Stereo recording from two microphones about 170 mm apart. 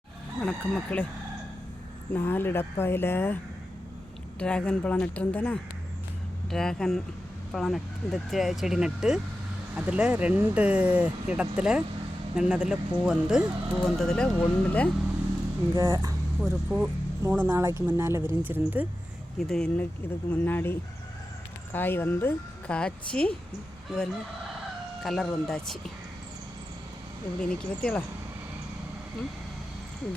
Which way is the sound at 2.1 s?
10° left (ahead or behind).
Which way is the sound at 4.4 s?
5° left (ahead or behind).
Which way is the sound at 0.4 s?
5° left (ahead or behind).